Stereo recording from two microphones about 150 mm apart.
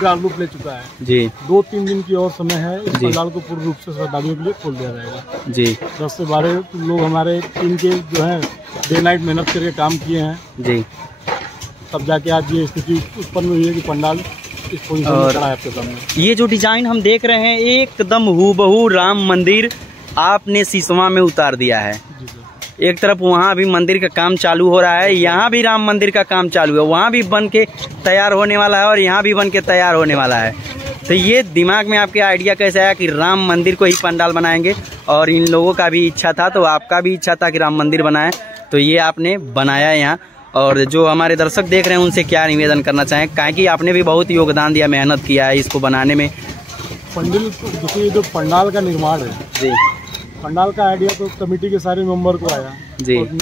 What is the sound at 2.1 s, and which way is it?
Speech, 10° right (ahead or behind).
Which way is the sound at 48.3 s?
5° right (ahead or behind).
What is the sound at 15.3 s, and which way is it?
Speech, 5° left (ahead or behind).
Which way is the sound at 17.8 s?
30° left (ahead or behind).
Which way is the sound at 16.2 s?
15° left (ahead or behind).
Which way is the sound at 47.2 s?
5° right (ahead or behind).